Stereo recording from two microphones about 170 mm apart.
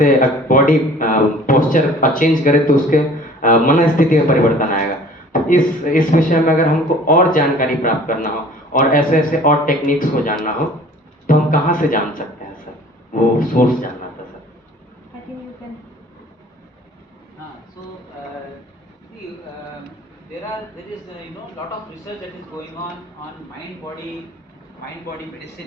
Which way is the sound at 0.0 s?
55° left (ahead or behind).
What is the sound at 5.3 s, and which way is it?
A man's voice, 50° left (ahead or behind).